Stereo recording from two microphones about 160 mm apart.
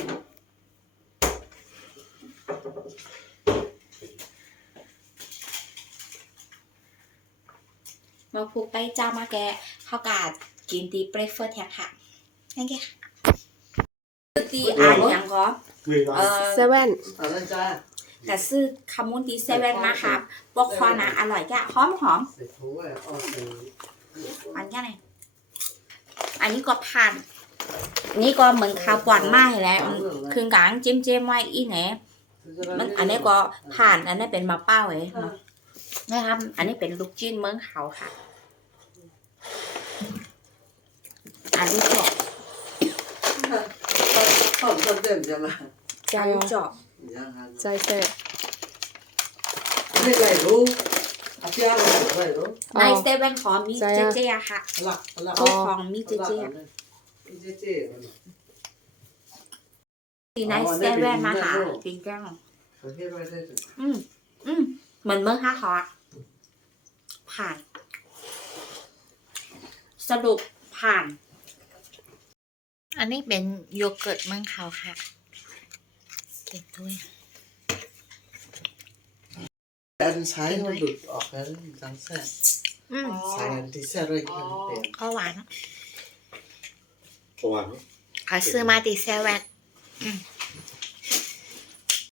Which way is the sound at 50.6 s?
20° left (ahead or behind).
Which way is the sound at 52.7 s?
20° right (ahead or behind).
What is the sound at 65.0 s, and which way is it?
Speech, 5° right (ahead or behind).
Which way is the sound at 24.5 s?
10° right (ahead or behind).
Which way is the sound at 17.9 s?
10° right (ahead or behind).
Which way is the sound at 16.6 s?
30° right (ahead or behind).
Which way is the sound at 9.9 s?
35° right (ahead or behind).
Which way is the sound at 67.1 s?
5° right (ahead or behind).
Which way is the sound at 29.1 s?
15° right (ahead or behind).